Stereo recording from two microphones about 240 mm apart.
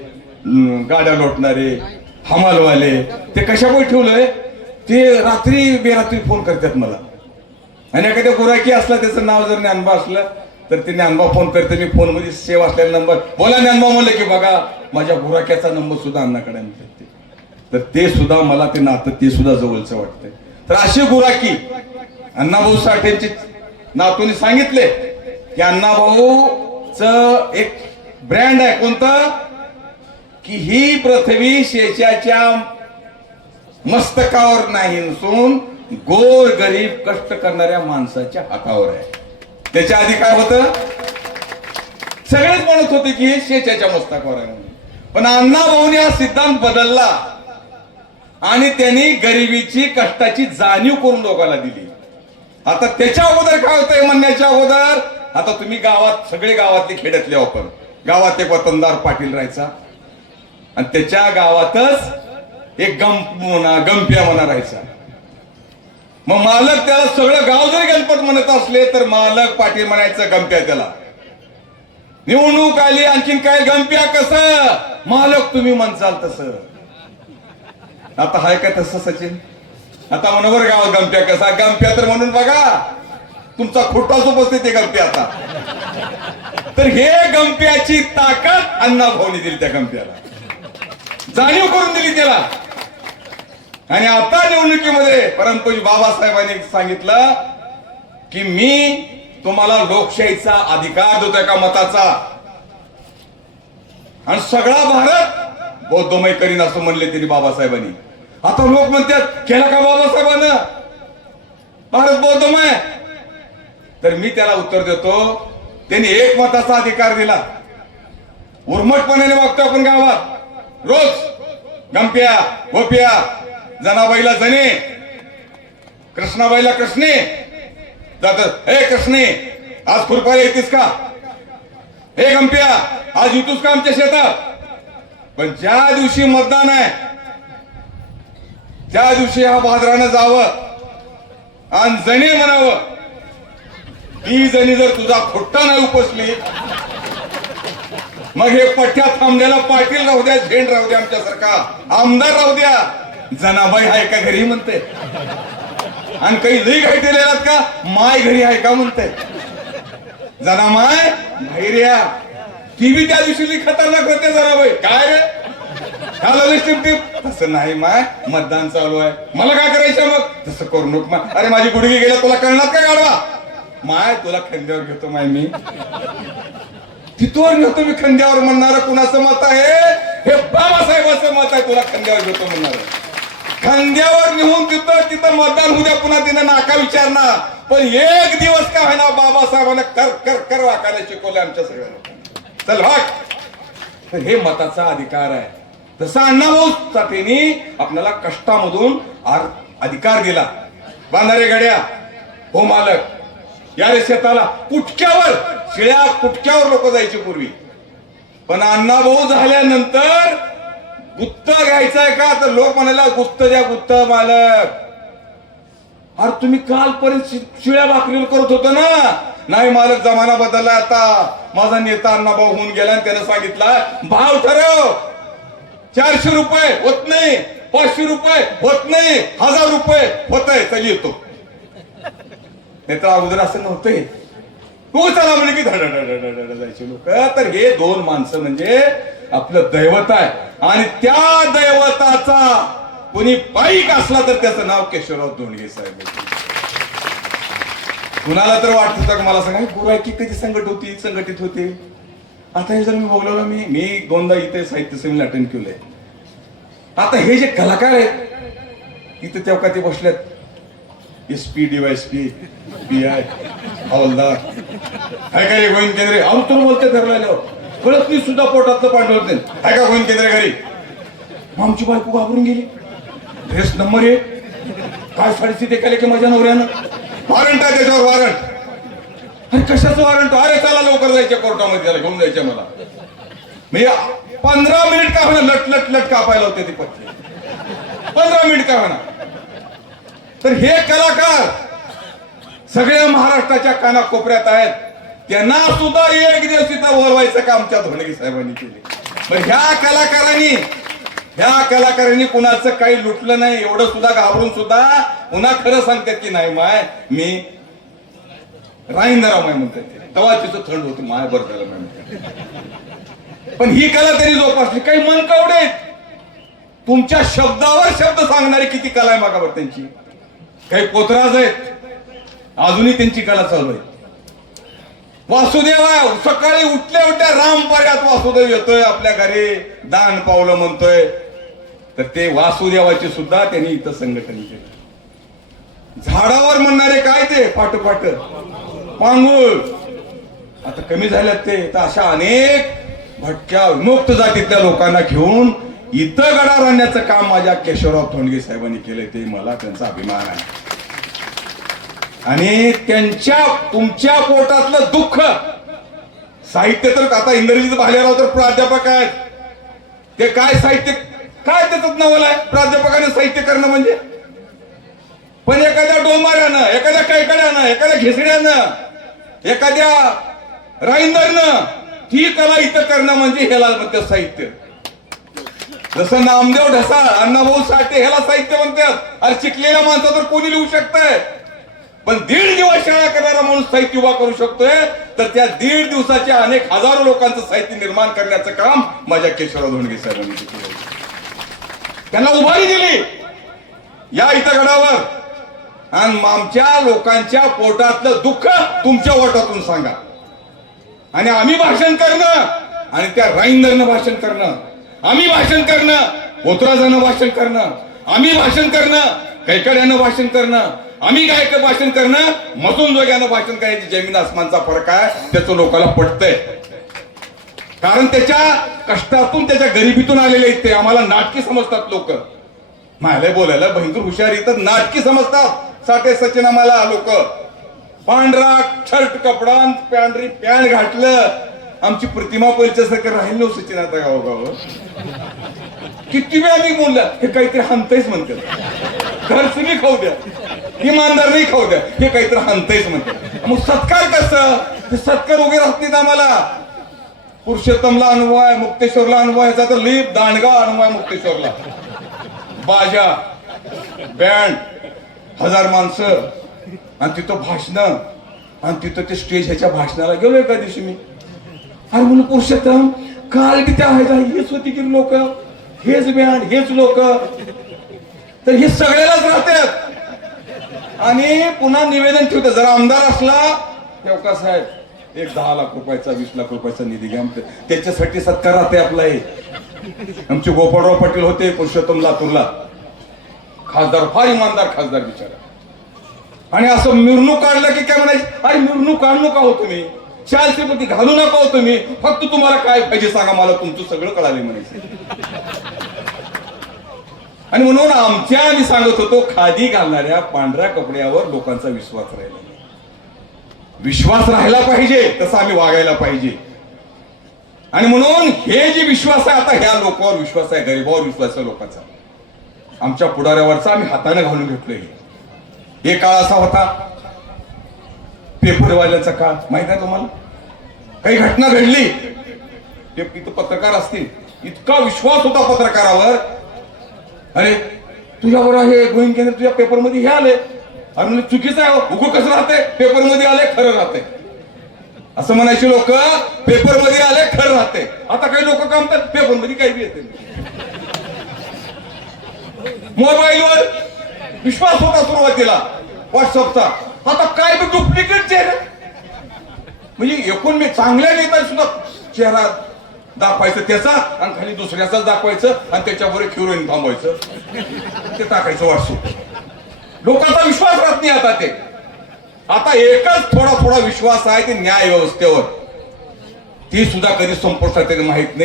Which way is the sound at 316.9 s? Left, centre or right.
Right.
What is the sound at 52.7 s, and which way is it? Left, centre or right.
Speech, right.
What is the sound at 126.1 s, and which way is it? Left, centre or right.
A man's voice, right.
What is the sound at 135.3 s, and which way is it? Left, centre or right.
A man's voice, right.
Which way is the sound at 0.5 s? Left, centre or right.
Right.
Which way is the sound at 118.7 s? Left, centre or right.
Right.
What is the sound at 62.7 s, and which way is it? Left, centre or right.
Speech, right.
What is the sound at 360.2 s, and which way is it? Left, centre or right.
A man's voice, right.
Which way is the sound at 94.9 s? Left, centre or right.
Right.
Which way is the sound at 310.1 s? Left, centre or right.
Right.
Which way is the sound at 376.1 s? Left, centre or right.
Right.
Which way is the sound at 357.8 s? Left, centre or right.
Right.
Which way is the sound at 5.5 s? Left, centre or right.
Right.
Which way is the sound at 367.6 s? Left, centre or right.
Right.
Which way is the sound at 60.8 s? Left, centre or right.
Right.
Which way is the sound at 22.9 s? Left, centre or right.
Right.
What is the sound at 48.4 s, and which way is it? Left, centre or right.
Speech, right.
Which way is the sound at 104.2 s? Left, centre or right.
Right.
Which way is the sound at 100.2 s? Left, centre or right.
Right.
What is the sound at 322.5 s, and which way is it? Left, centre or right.
A man's voice, right.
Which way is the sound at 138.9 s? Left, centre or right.
Right.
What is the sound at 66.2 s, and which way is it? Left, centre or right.
Speech, right.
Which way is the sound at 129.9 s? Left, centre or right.
Right.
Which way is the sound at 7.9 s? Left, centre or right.
Right.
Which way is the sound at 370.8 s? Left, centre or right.
Right.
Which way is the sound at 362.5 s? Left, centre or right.
Right.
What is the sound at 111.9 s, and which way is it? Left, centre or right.
A man's voice, right.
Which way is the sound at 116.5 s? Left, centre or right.
Right.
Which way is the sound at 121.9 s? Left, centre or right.
Right.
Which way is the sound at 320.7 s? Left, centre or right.
Right.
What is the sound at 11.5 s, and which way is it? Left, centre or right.
A man's voice, right.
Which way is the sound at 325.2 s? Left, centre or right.
Right.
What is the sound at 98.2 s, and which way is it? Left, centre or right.
A man's voice, right.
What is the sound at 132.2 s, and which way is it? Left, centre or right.
A man's voice, right.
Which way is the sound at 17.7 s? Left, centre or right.
Right.